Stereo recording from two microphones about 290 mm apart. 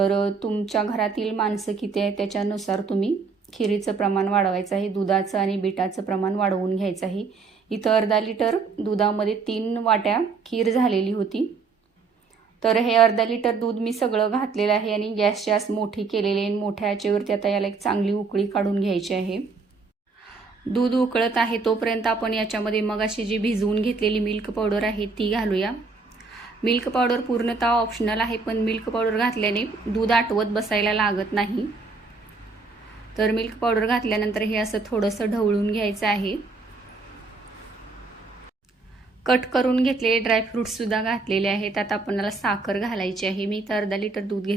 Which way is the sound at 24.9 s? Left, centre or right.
Centre.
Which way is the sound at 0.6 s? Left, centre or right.
Centre.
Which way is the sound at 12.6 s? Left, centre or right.
Centre.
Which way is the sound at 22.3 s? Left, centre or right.
Centre.